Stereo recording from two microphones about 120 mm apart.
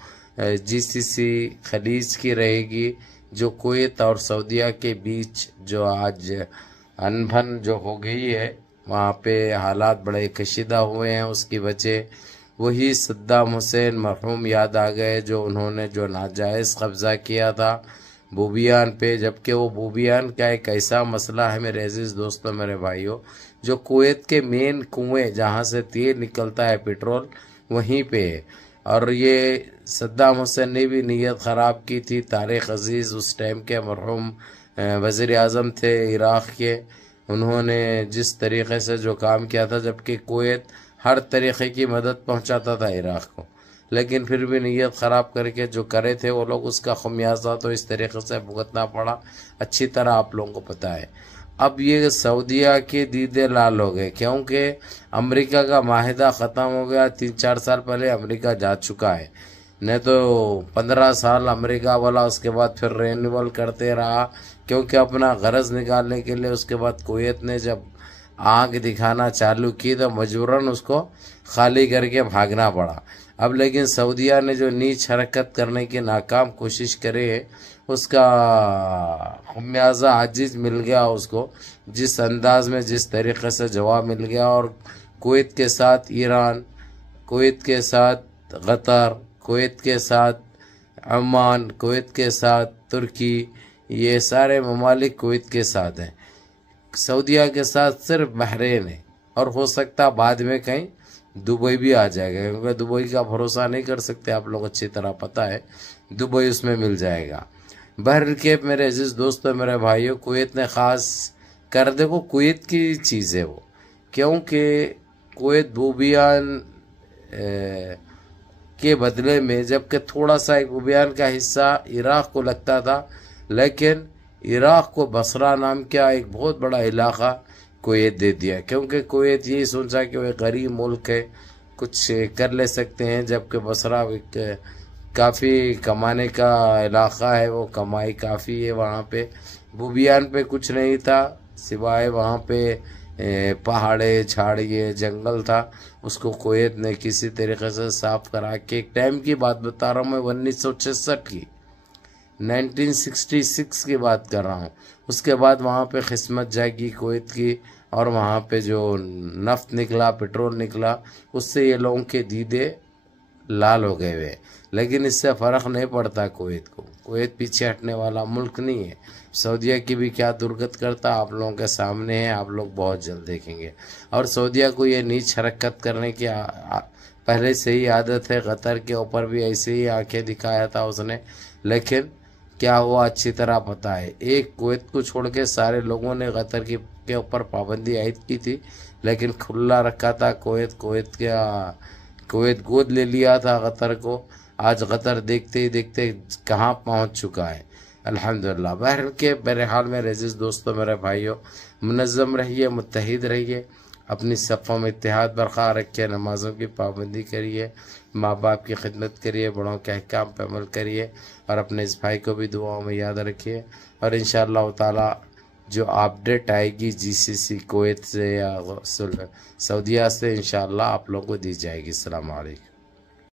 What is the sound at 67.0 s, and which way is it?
Speech, 15° left (ahead or behind).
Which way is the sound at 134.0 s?
15° left (ahead or behind).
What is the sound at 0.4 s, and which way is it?
Speech, 20° left (ahead or behind).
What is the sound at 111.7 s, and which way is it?
Speech, 15° left (ahead or behind).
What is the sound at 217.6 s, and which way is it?
Speech, 10° left (ahead or behind).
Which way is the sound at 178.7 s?
15° left (ahead or behind).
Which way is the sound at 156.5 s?
15° left (ahead or behind).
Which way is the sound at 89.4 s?
15° left (ahead or behind).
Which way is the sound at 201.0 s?
15° left (ahead or behind).